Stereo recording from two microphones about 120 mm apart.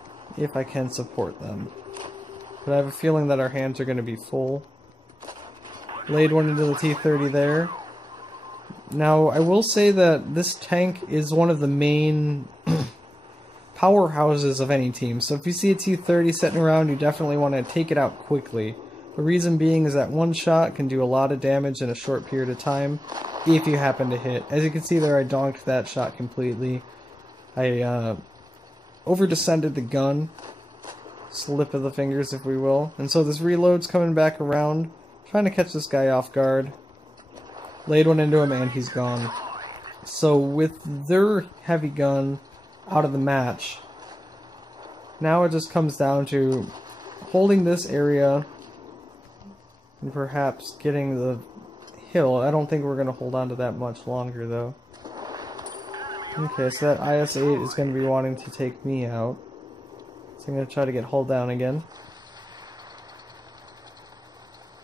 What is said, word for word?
if I can support them. But I have a feeling that our hands are going to be full. Laid one into the T thirty there. Now, I will say that this tank is one of the main powerhouses of any team. So if you see a T thirty sitting around, you definitely want to take it out quickly. The reason being is that one shot can do a lot of damage in a short period of time, if you happen to hit. As you can see there, I donked that shot completely. I uh, over-descended the gun. Slip of the fingers, if we will. And so this reload's coming back around, trying to catch this guy off guard. Laid one into him and he's gone. So with their heavy gun out of the match, now it just comes down to holding this area and perhaps getting the hill. I don't think we're going to hold on to that much longer though. Okay, so that I S eight is going to be wanting to take me out. So I'm going to try to get hull down again.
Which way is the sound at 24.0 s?
30° right (ahead or behind).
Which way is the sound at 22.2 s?
30° right (ahead or behind).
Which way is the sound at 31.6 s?
5° right (ahead or behind).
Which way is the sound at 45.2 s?
5° right (ahead or behind).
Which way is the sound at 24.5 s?
5° right (ahead or behind).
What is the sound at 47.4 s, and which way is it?
Speech, 10° right (ahead or behind).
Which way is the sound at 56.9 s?
35° right (ahead or behind).